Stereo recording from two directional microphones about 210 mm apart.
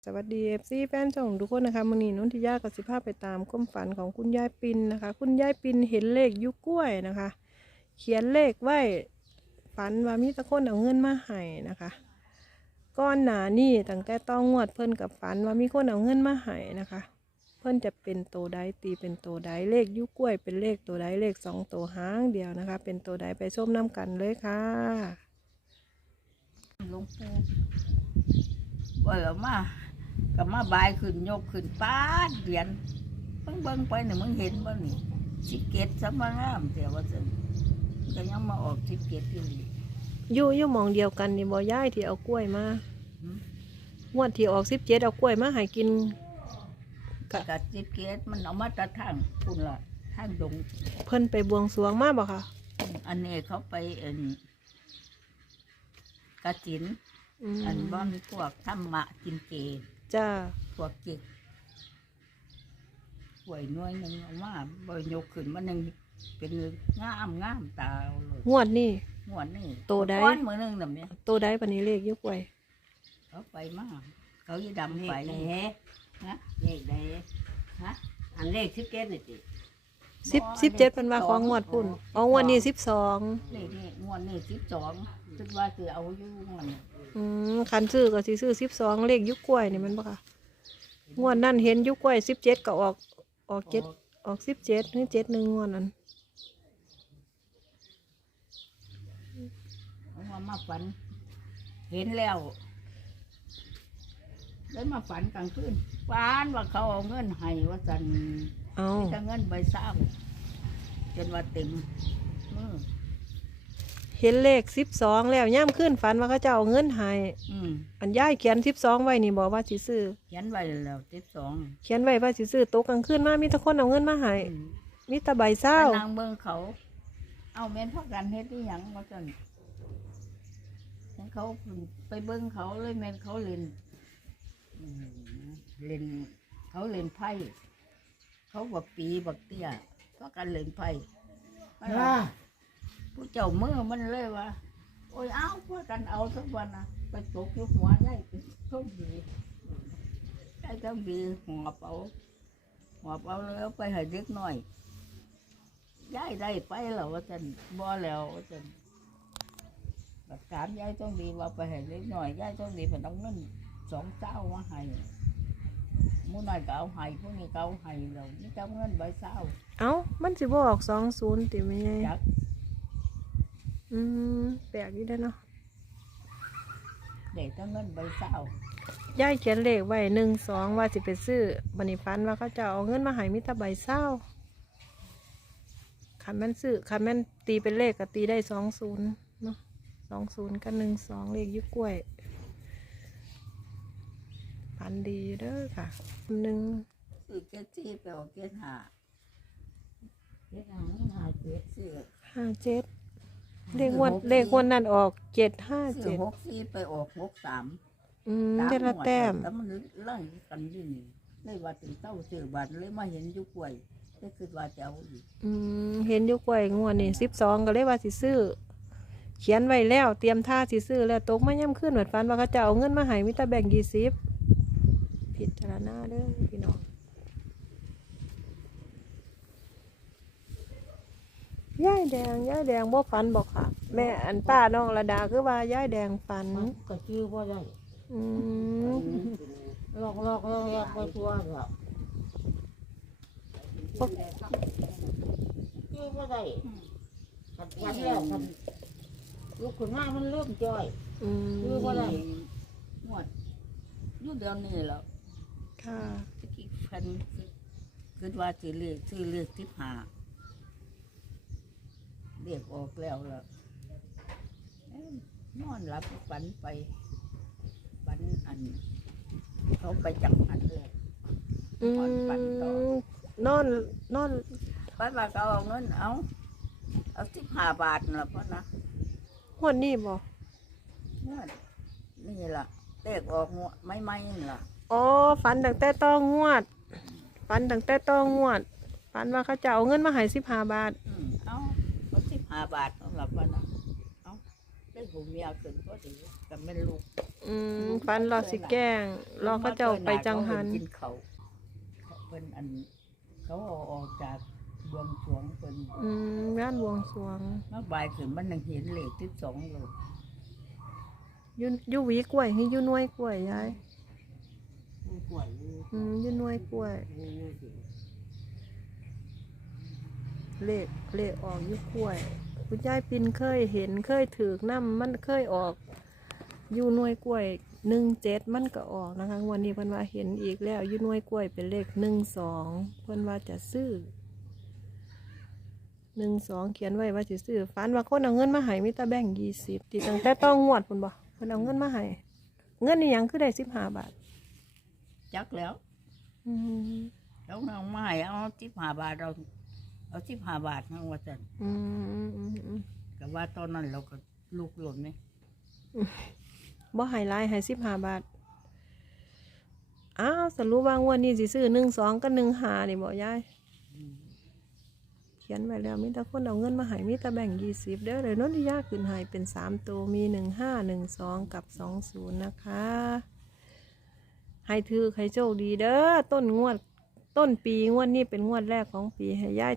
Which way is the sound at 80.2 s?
5° left (ahead or behind).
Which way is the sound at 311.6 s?
5° right (ahead or behind).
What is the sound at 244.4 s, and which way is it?
Speech, 35° right (ahead or behind).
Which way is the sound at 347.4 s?
Centre (ahead or behind).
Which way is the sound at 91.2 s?
5° right (ahead or behind).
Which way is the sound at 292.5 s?
Centre (ahead or behind).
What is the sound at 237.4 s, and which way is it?
Speech, 25° left (ahead or behind).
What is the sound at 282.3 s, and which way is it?
Speech, 10° left (ahead or behind).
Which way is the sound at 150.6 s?
10° left (ahead or behind).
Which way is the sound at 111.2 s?
10° left (ahead or behind).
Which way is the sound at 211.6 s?
10° left (ahead or behind).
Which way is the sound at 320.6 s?
10° right (ahead or behind).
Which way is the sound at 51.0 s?
5° right (ahead or behind).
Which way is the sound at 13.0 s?
5° left (ahead or behind).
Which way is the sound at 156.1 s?
5° left (ahead or behind).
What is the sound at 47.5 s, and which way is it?
Speech, 10° left (ahead or behind).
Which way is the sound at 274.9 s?
10° left (ahead or behind).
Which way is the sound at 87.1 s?
Centre (ahead or behind).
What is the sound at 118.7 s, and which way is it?
A woman's voice, centre (ahead or behind).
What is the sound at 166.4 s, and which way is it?
Speech, 5° right (ahead or behind).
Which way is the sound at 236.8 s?
20° left (ahead or behind).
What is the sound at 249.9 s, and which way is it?
Speech, 30° left (ahead or behind).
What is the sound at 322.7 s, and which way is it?
Speech, 15° right (ahead or behind).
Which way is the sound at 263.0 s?
5° left (ahead or behind).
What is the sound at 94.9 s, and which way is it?
Speech, 5° right (ahead or behind).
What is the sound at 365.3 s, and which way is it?
Speech, 10° right (ahead or behind).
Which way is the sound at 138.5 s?
10° left (ahead or behind).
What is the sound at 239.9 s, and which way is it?
Speech, 20° left (ahead or behind).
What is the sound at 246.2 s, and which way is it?
Speech, 30° left (ahead or behind).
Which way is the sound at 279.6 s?
Centre (ahead or behind).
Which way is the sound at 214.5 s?
15° left (ahead or behind).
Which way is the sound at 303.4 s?
Centre (ahead or behind).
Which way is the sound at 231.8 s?
15° left (ahead or behind).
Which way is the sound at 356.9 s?
5° left (ahead or behind).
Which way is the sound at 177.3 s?
5° right (ahead or behind).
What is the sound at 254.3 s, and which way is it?
Speech, 20° right (ahead or behind).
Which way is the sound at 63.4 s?
10° left (ahead or behind).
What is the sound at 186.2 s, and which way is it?
Speech, centre (ahead or behind).